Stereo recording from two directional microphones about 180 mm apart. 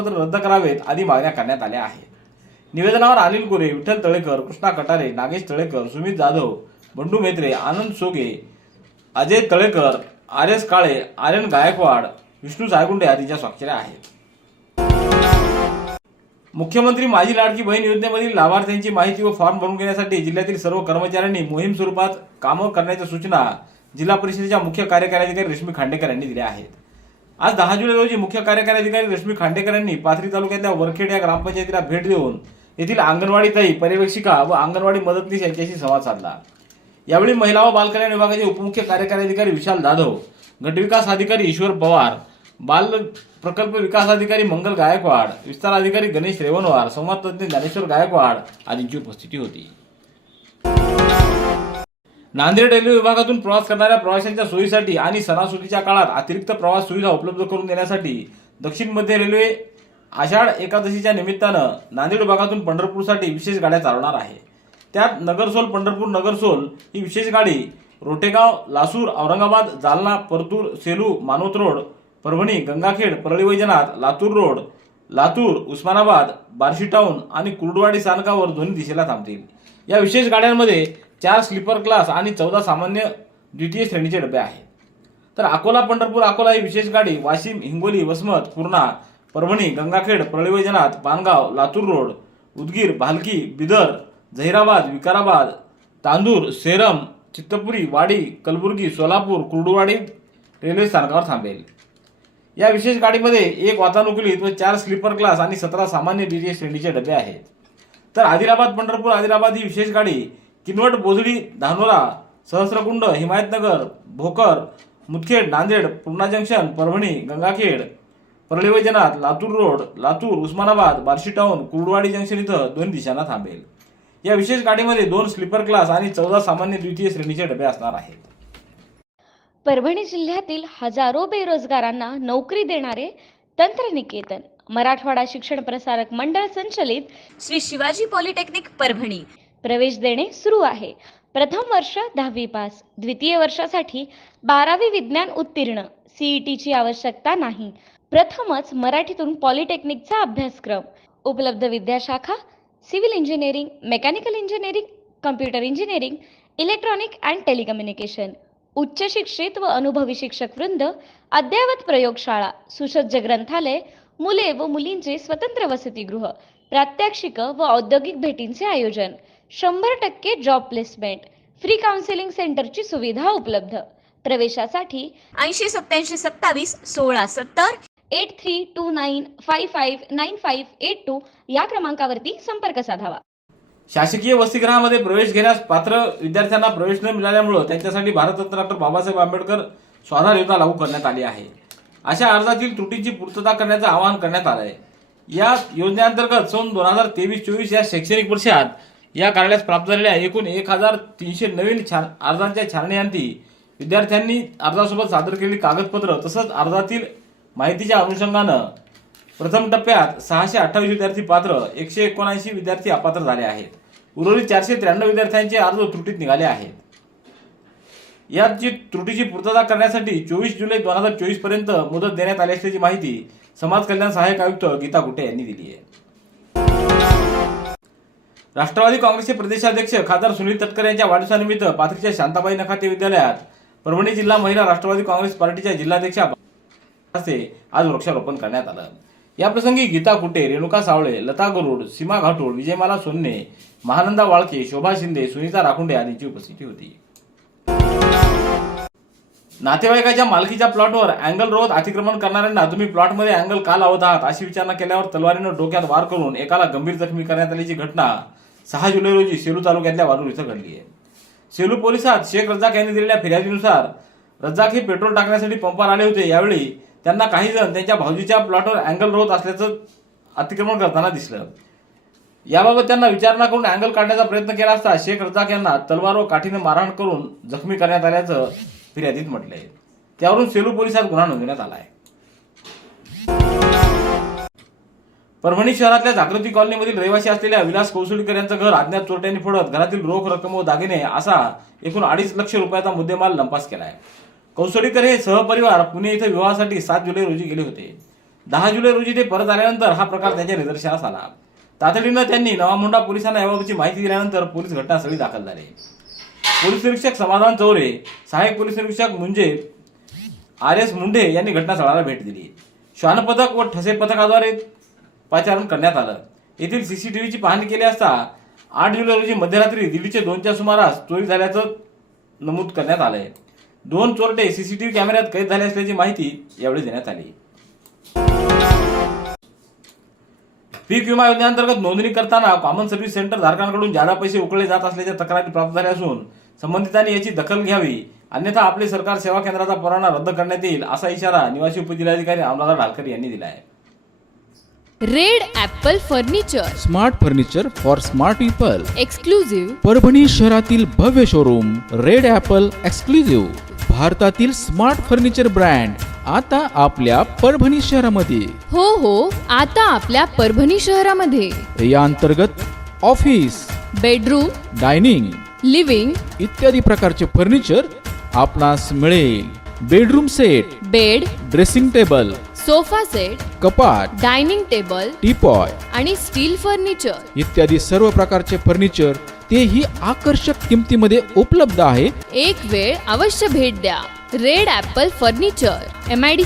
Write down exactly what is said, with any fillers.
रद्द करावेत आदी मागण्या करण्यात आल्या आहेत. निवेदनावर अनिल कोरे, विठ्ठल तळेकर, कृष्णा कटारे, नागेश तळेकर, सुमित जाधव, बंडू मेत्रे, आनंद सोगे, अजय तळेकर, आर एस काळे, आर्यन गायकवाड, विष्णू सायगुंडे आदींच्या स्वाक्षऱ्या आहेत. मुख्यमंत्री माझी लाडकी बहीण योजनेमधील लाभार्थ्यांची माहिती व फॉर्म भरून घेण्यासाठी जिल्ह्यातील सर्व कर्मचाऱ्यांनी मोहीम स्वरूपात कामं करण्याच्या सूचना जिल्हा परिषदेच्या मुख्य कार्यकारी अधिकारी रश्मी खांडेकर यांनी दिल्या आहेत. आज दहा जुलै रोजी मुख्य कार्यकारी अधिकारी रश्मी खांडेकर यांनी पाथरी तालुक्यातल्या वरखेड या ग्रामपंचायतीला भेट देऊन येथील अंगणवाडी ताई, पर्यवेक्षिका व अंगणवाडी मदतनीस यांच्याशी संवाद साधला. यावेळी महिला व बालकल्याण विभागाचे उपमुख्य कार्यकारी अधिकारी विशाल जाधव, गटविकास अधिकारी ईश्वर पवार, बाल प्रकल्प विकास अधिकारी मंगल गायकवाड, विस्तार अधिकारी गणेश रेवनवार, संवाद तज्ञ ज्ञानेश्वर गायकवाड आदींची उपस्थिती होती. नांदेड रेल्वे विभागातून प्रवास करणाऱ्या प्रवाशांच्या सोयीसाठी आणि सणासुदीच्या काळात अतिरिक्त प्रवास सुविधा उपलब्ध करून देण्यासाठी दक्षिण मध्य रेल्वे आषाढ एकादशीच्या निमित्तानं नांदेड विभागातून पंढरपूरसाठी विशेष गाड्या चालवणार आहे. त्यात नगरसोल पंढरपूर नगरसोल ही विशेष गाडी Rotegaon, Lasur, Aurangabad, Jalna, Partur, Selu, Manwat road, Parbhani, Gangakhed, Parli Vaijnath, Latur road, Latur, Osmanabad, Barshi town आणि कुर्डवाडी स्थानकावर दोन्ही दिशेला थांबतील. या विशेष गाड्यांमध्ये चार स्लीपर क्लास आणि चौदा सामान्य द्वितीय श्रेणीचे डबे आहेत. तर अकोला पंढरपूर अकोला ही विशेष गाडी वाशिम, हिंगोली, वसमत, पूर्णा, परभणी, गंगाखेड, परळी वैजनाथ, पानगाव, लातूर रोड, उदगीर, भालकी, बिदर, जहिराबाद, विकाराबाद, तांदूर, सेरम, चित्तपुरी, वाडी, कलबुर्गी, सोलापूर, कुर्डुवाडी रेल्वे स्थानकावर थांबेल. या विशेष गाडीमध्ये एक वातानुकूलित व चार स्लीपर क्लास आणि सतरा सामान्य द्वितीय श्रेणीचे डबे आहेत. तर आदिलाबाद पंढरपूर आदिलाबाद ही विशेष गाडी Kinwat, बोजडी, Dhanora, Sahasrakund, Himayatnagar, Bhokar, Mudkhed, Nanded, Purna junction, Parbhani, Gangakhed, Parli Vaijnath, Latur road, Latur, Osmanabad, Barshi town, Kurduwadi junction इथं दोन दिशांना थांबेल. या विशेष गाडीमध्ये दोन स्लीपर क्लास आणि चौदा सामान्य द्वितीय श्रेणीचे डबे असणार आहेत. परभणी जिल्ह्यातील हजारो बेरोजगारांना नोकरी देणारे तंत्रनिकेतन मराठवाडा शिक्षण प्रसारक मंडळ संचलित श्री शिवाजी पॉलिटेक्निक परभणी प्रवेश देणे सुरू आहे. प्रथम वर्ष दहावी पास, द्वितीय वर्षासाठी बारावी विज्ञान उत्तीर्ण, सीईटीची आवश्यकता नाही. प्रथमच मराठीतून पॉलिटेक्निकचा अभ्यासक्रम उपलब्ध. विद्याशाखा civil engineering, mechanical engineering, computer engineering, electronic and telecommunication. उच्च शिक्षित व अनुभवी शिक्षक वृंद, अद्ययावत प्रयोगशाळा, सुसज्ज ग्रंथालय, मुले व मुलींचे स्वतंत्र वसतिगृह, प्रात्यक्षिक व औद्योगिक भेटींचे आयोजन, शंभर टक्के जॉब प्लेसमेंट, फ्री काउन्सिलिंग सेंटरची सुविधा उपलब्ध. प्रवेशासाठी ऐंशी सत्याऐंशी सत्तावीस सोळा सत्तर eight three to nine five five nine five eight to या क्रमांकावरती संपर्क साधावा. शासकीय वसतिगृहामध्ये प्रवेश घेण्यास पात्र विद्यार्थ्यांना प्रवेश न मिळाल्यामुळे त्यांच्यासाठी भारतरत्न डॉक्टर बाबासाहेब आंबेडकर स्वाधार योजना लागू करण्यात आली आहे. अशा अर्जातील त्रुटींची पूर्तता करण्याचे आवाहन करण्यात आले आहे. या योजनेअंतर्गत सन दोन हजार तेवीस चोवीस या शैक्षणिक वर्षात या कार्यालयास प्राप्त झालेल्या एकूण एक हजार तीनशे नवीन छान अर्जांच्या छाननीअंती विद्यार्थ्यांनी अर्जासोबत सादर केलेली कागदपत्र तसंच अर्जातील माहितीच्या अनुषंगानं प्रथम टप्प्यात सहाशे अठ्ठावीस विद्यार्थी पात्र, एकशे एकोणऐंशी विद्यार्थी अपात्र झाले आहेत. उर्वरित चारशे त्र्याण्णव विद्यार्थ्यांचे अर्ज त्रुटीत निघाले आहेत. याची त्रुटीची पूर्तता करण्यासाठी चोवीस जुलै दोन हजार चोवीस पर्यंत मुदत देण्यात आली असल्याची माहिती समाज कल्याण सहाय्यक आयुक्त गीता गुटे यांनी दिली आहे. राष्ट्रवादी काँग्रेसचे प्रदेशाध्यक्ष खासदार सुनील तटकरे यांच्या वाढदिवसानिमित्त पाथरीच्या शांताबाई नखाते विद्यालयात परभणी जिल्हा महिला राष्ट्रवादी काँग्रेस पार्टीच्या जिल्हाध्यक्षा आज वृक्षारोपण करण्यात आलं. या प्रसंगी गीता कुटे, रेणुका सावळे, लता गरुड, सीमा घाटोळ, विजयमाला सोन्ने, महानंदा वाळके, शोभा शिंदे, सुनीता राखुंडे आदींची उपस्थिती होती. नातेवाईकाच्या मालकीच्या प्लॉटवर अँगल रोवत अतिक्रमण करणाऱ्यांना तुम्ही प्लॉटमध्ये अँगल का लावत आहात अशी विचारणा केल्यावर तलवारीनं डोक्यात वार करून एकाला गंभीर जखमी करण्यात आल्याची घटना सहा जुलै रोजी सेलू तालुक्यातल्या वारूर इथं घडली आहे. सेलू पोलिसात शेख रज्जाक यांनी दिलेल्या फिर्यादीनुसार रज्जाक हे पेट्रोल टाकण्यासाठी पंपावर आले होते. यावेळी त्यांना काही जण त्यांच्या भाऊजीच्या प्लॉटवर अँगल रोवत असल्याचं अतिक्रमण करताना दिसलं. याबाबत त्यांना विचारणा करून अँगल काढण्याचा प्रयत्न केला असता शेख रज्जाक यांना तलवार व काठीने मारहाण करून जखमी करण्यात आल्याचं फिर्यादीत म्हटले आहे. त्यावरून सेलू पोलिसात गुन्हा नोंदवण्यात आला आहे. परभणी शहरातल्या जागृती कॉलनीमधील रहिवासी असलेल्या विलास कौसुलीकर यांचं घर अज्ञात चोरट्यांनी फोडत घरातील रोख रक्कम व दागिने असा एकूण अडीच लक्ष रुपयाचा मुद्देमाल लंपास केला आहे. कौसुलीकर हे सहपरिवार पुणे इथं विवाहासाठी सात जुलै रोजी गेले होते. दहा जुलै रोजी ते परत आल्यानंतर हा प्रकार त्यांच्या निदर्शनास आला. तातडीनं त्यांनी नवामुंडा पोलिसांना याबाबतची माहिती दिल्यानंतर पोलीस घटनास्थळी दाखल झाले. पोलीस निरीक्षक समाधान चौरे, सहाय्यक पोलीस निरीक्षक मुंजे आर एस मुंढे यांनी घटनास्थळाला भेट दिली. श्वान पथक व ठसे पथकाद्वारे पाचारण करण्यात आलं. येथील सीसीटीव्हीची पाहणी केली असता आठ जुलै रोजी मध्यरात्री दिल्लीचे दोनच्या सुमारास चोरी झाल्याचं नमूद करण्यात आलंय. दोन चोरटे सीसीटीव्ही कॅमेऱ्यात कैद झाले असल्याची माहिती यावेळी देण्यात आली. पीक विमा योजनेअंतर्गत नोंदणी करताना कॉमन सर्व्हिस सेंटर धारकांकडून जादा पैसे उकळले जात असल्याच्या तक्रारी प्राप्त झाल्या असून संबंधितांनी याची दखल घ्यावी, अन्यथा आपले सरकार सेवा केंद्राचा परवाना रद्द करण्यात येईल असा इशारा निवासी उपजिल्हाधिकारी अमलादार ढालकर यांनी दिला आहे. Red Apple furniture, smart furniture for smart people, exclusive Parbhani शहरातील भव्य शोरूम रेड ॲपल एक्सक्लुझिव्ह, भारतातील स्मार्ट फर्निचर ब्रँड आता आपल्या परभणी शहरामध्ये. हो हो आता आपल्या परभणी शहरामध्ये. या अंतर्गत ऑफिस, बेडरूम, डायनिंग, लिव्हिंग इत्यादी प्रकारचे फर्निचर आपणास मिळेल. Bedroom set, bed, dressing table, sofa set, कपाट, डायनिंग टेबल, टीपॉय आणि स्टील फर्निचर इत्यादी सर्व प्रकारचे फर्निचर तेही आकर्षक किमतीमध्ये उपलब्ध आहे. एक वेळ अवश्य भेट द्या. Red Apple furniture, M I D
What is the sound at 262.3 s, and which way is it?
Speech, 15° right (ahead or behind).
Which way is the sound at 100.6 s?
15° right (ahead or behind).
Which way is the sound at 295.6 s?
15° right (ahead or behind).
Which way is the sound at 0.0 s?
15° right (ahead or behind).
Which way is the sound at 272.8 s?
10° right (ahead or behind).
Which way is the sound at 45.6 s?
15° right (ahead or behind).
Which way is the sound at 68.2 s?
15° right (ahead or behind).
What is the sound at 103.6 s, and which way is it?
A man's voice, 15° right (ahead or behind).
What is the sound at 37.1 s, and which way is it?
A man's voice, 15° right (ahead or behind).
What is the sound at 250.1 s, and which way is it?
Speech, 10° right (ahead or behind).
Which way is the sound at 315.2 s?
15° right (ahead or behind).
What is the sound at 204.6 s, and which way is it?
Speech, 10° right (ahead or behind).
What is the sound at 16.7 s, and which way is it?
A man's voice, 15° right (ahead or behind).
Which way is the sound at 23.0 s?
15° right (ahead or behind).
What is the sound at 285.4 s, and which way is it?
Speech, 10° right (ahead or behind).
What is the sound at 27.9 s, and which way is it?
A man's voice, 15° right (ahead or behind).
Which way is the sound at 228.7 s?
15° right (ahead or behind).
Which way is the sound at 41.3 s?
5° right (ahead or behind).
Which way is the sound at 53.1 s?
10° right (ahead or behind).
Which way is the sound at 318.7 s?
15° right (ahead or behind).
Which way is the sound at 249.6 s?
10° right (ahead or behind).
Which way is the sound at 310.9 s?
15° right (ahead or behind).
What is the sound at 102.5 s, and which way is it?
A man's voice, 10° right (ahead or behind).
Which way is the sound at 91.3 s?
15° right (ahead or behind).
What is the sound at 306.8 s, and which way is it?
A man's voice, 15° right (ahead or behind).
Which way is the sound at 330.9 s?
10° right (ahead or behind).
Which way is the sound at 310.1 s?
15° right (ahead or behind).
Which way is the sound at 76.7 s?
15° right (ahead or behind).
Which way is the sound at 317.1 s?
15° right (ahead or behind).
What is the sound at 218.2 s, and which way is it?
Speech, 15° right (ahead or behind).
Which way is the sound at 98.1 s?
15° right (ahead or behind).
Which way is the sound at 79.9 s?
10° right (ahead or behind).